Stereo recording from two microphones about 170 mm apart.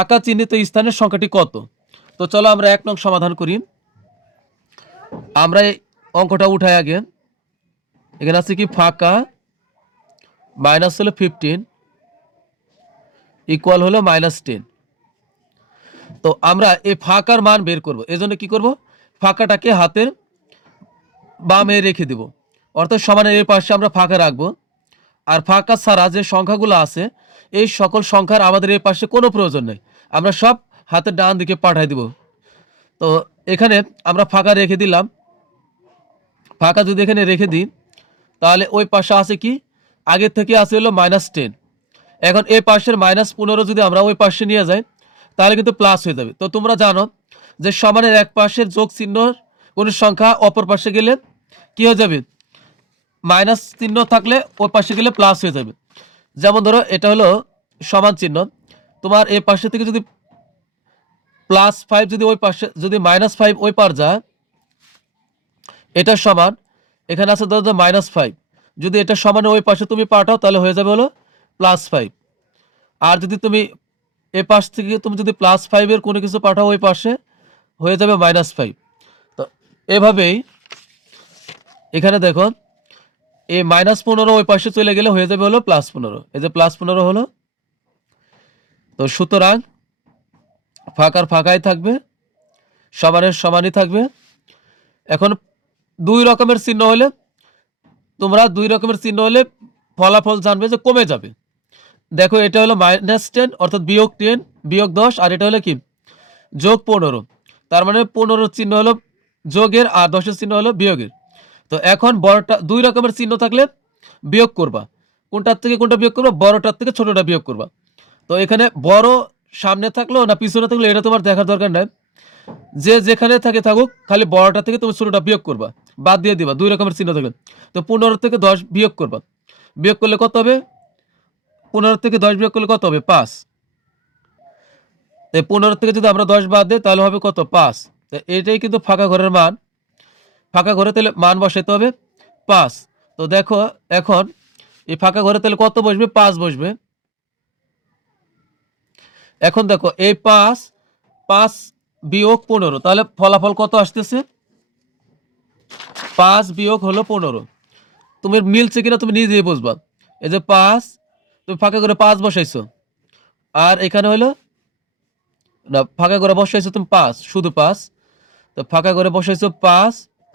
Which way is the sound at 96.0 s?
45° right (ahead or behind).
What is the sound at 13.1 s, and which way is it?
A man's voice, 50° right (ahead or behind).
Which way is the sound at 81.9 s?
45° right (ahead or behind).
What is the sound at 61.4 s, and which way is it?
Speech, 45° right (ahead or behind).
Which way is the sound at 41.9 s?
45° right (ahead or behind).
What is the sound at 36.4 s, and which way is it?
Speech, 45° right (ahead or behind).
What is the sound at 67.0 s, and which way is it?
A man's voice, 45° right (ahead or behind).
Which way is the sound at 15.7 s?
50° right (ahead or behind).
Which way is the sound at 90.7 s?
50° right (ahead or behind).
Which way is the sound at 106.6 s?
45° right (ahead or behind).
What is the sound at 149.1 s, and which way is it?
Speech, 50° right (ahead or behind).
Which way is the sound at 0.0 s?
40° right (ahead or behind).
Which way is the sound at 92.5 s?
50° right (ahead or behind).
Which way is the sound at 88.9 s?
50° right (ahead or behind).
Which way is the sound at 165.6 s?
45° right (ahead or behind).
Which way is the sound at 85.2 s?
45° right (ahead or behind).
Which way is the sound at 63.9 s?
45° right (ahead or behind).